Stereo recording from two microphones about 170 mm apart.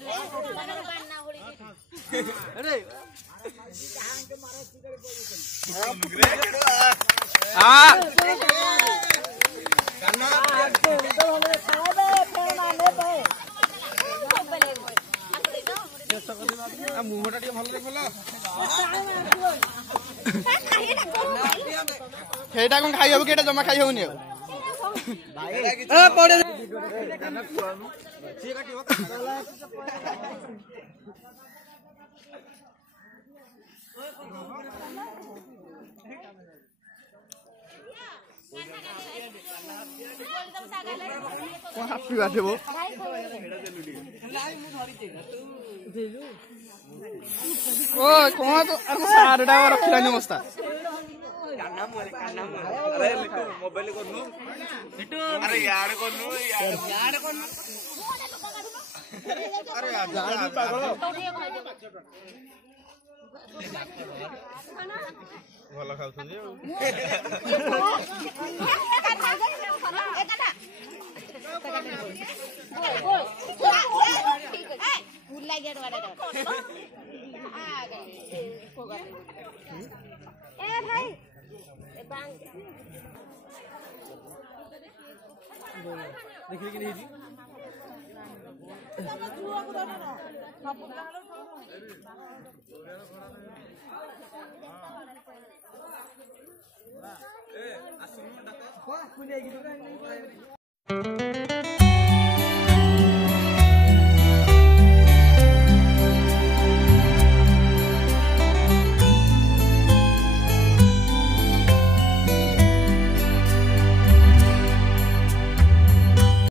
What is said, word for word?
मुहटा टे भल हेटा कौन खाई हम केटा जमा खाई होनी पड़े हापी बाटे वो ओ कौन तो अरे सारे डावा रखला नहीं मस्ता कान्ना मोरे कान्ना अरे लिटू मोबाइल करनु लिटू अरे यार करनु यार यार करनु अरे यार पागल भला खाउछनी एकाटा फूल लागे वाला आ गए ए भाई ए बांग देखिए कि नहीं जी छुआ को ना सब ए आसुनु डाको कुने गिरो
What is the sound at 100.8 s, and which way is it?
Music, centre (ahead or behind).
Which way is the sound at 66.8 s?
65° right (ahead or behind).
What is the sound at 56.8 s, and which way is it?
Speech, 55° right (ahead or behind).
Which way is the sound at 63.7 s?
65° right (ahead or behind).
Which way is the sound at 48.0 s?
Centre (ahead or behind).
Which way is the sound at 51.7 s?
35° left (ahead or behind).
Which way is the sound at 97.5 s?
75° left (ahead or behind).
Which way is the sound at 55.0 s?
15° right (ahead or behind).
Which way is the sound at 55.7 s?
Centre (ahead or behind).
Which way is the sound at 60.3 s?
45° right (ahead or behind).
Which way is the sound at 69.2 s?
25° left (ahead or behind).